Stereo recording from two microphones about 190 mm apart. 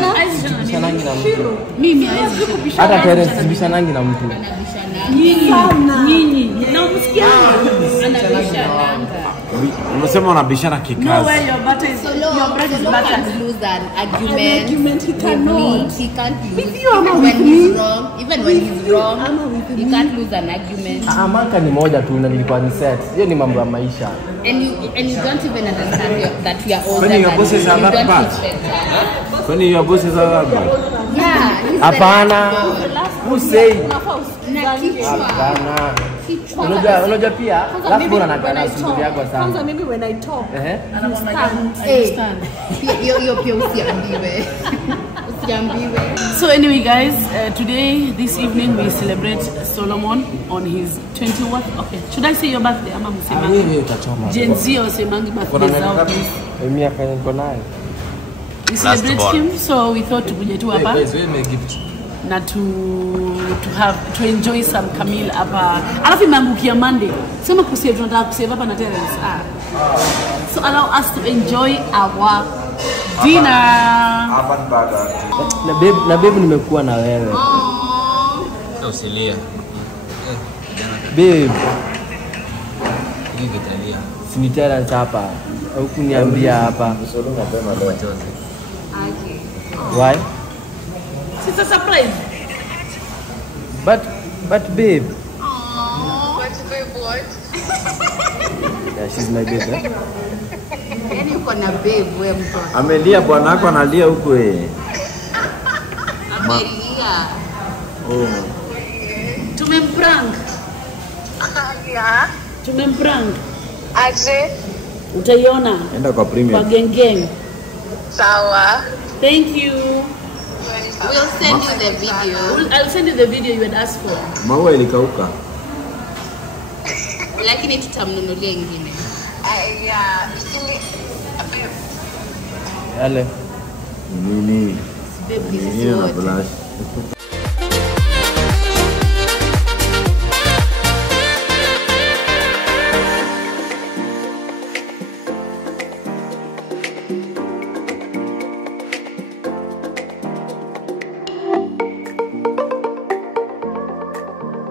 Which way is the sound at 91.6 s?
50° left (ahead or behind).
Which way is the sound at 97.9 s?
30° left (ahead or behind).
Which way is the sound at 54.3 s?
35° right (ahead or behind).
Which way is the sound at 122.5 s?
50° left (ahead or behind).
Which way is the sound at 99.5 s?
5° right (ahead or behind).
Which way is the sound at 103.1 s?
Centre (ahead or behind).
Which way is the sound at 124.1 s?
25° left (ahead or behind).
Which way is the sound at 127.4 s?
30° left (ahead or behind).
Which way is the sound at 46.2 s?
Centre (ahead or behind).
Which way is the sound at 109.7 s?
50° left (ahead or behind).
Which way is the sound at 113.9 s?
5° right (ahead or behind).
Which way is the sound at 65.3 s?
10° right (ahead or behind).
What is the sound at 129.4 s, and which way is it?
Music, 25° left (ahead or behind).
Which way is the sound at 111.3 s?
25° left (ahead or behind).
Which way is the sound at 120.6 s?
25° left (ahead or behind).